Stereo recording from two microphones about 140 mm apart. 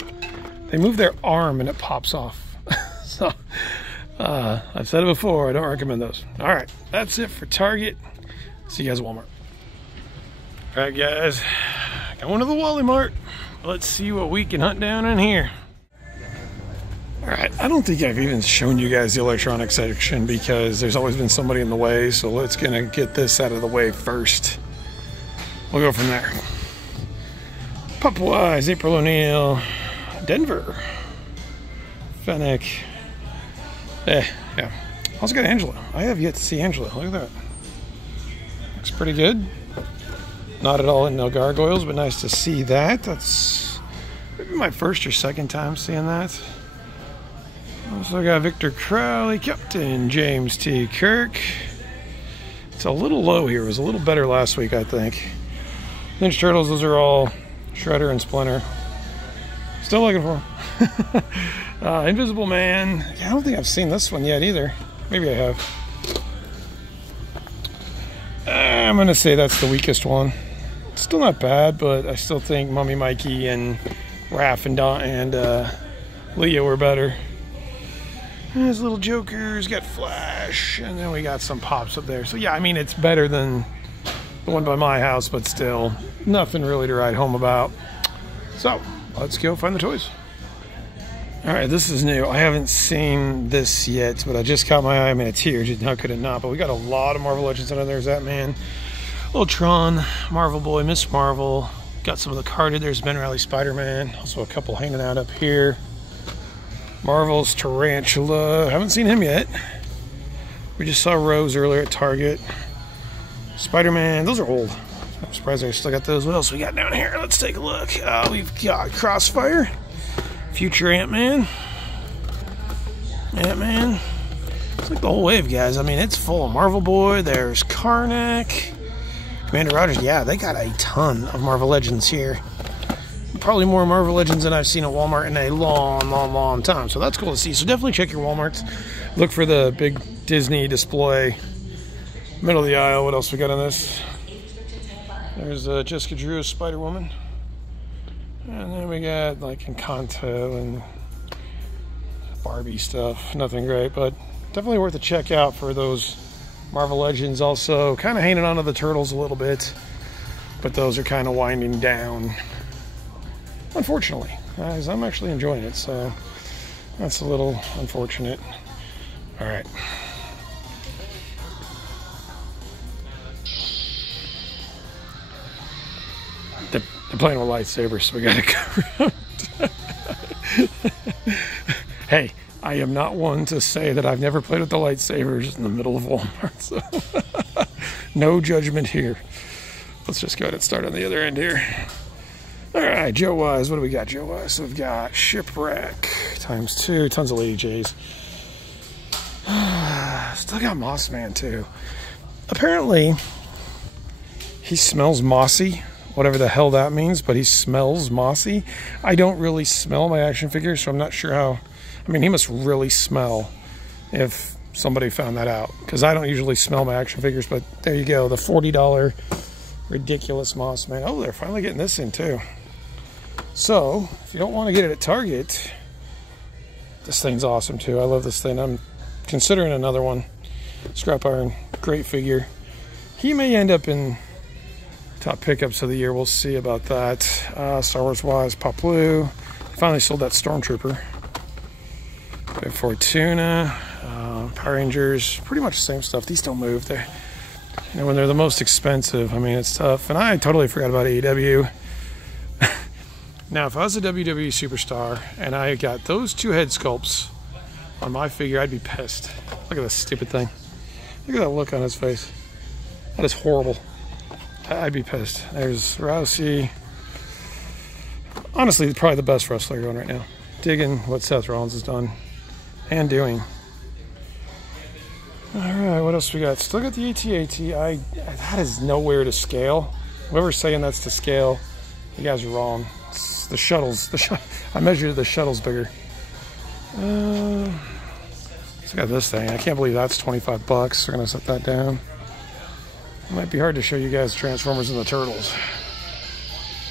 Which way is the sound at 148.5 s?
5° left (ahead or behind).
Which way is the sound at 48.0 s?
10° left (ahead or behind).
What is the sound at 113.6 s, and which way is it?
Speech, 25° left (ahead or behind).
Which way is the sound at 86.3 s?
35° left (ahead or behind).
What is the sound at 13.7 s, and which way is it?
Speech, 10° left (ahead or behind).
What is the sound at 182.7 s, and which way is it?
Speech, 5° left (ahead or behind).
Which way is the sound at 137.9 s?
15° left (ahead or behind).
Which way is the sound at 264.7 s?
Centre (ahead or behind).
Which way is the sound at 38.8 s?
10° left (ahead or behind).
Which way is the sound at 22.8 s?
5° left (ahead or behind).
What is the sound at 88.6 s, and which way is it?
Speech, 30° left (ahead or behind).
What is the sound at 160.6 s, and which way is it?
Speech, 20° left (ahead or behind).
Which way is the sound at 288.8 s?
10° left (ahead or behind).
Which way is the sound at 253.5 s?
Centre (ahead or behind).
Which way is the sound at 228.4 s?
Centre (ahead or behind).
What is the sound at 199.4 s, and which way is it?
Speech, 35° left (ahead or behind).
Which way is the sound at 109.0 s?
5° left (ahead or behind).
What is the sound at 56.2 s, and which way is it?
Speech, 10° left (ahead or behind).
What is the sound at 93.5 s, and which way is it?
Speech, 20° left (ahead or behind).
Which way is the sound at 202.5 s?
15° left (ahead or behind).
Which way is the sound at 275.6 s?
15° left (ahead or behind).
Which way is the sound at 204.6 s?
Centre (ahead or behind).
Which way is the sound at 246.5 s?
10° left (ahead or behind).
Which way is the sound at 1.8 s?
30° left (ahead or behind).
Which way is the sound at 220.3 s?
35° left (ahead or behind).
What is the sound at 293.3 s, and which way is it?
Speech, 25° left (ahead or behind).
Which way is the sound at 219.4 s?
55° left (ahead or behind).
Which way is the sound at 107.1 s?
15° left (ahead or behind).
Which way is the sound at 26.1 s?
15° left (ahead or behind).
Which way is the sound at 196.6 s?
40° left (ahead or behind).